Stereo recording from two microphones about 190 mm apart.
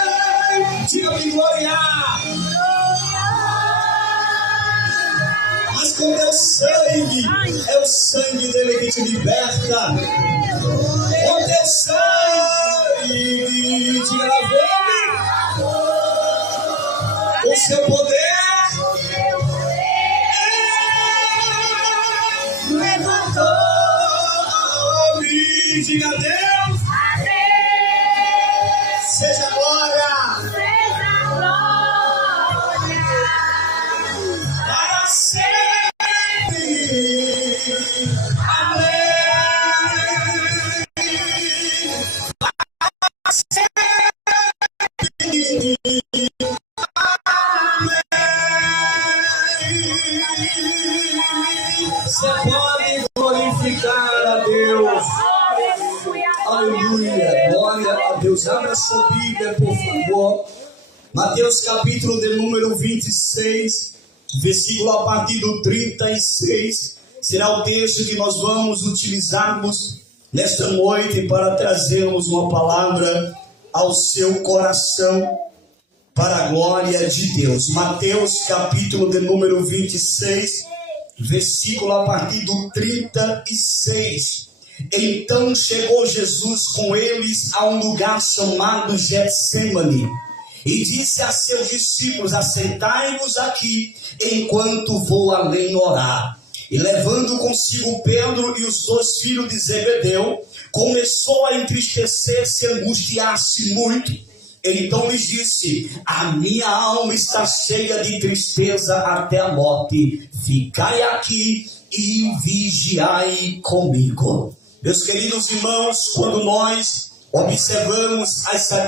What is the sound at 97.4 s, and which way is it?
Music, 15° left (ahead or behind).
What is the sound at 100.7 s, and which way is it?
Music, 15° left (ahead or behind).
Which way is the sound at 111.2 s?
15° left (ahead or behind).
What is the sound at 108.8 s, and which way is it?
Music, 15° left (ahead or behind).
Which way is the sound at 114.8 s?
15° left (ahead or behind).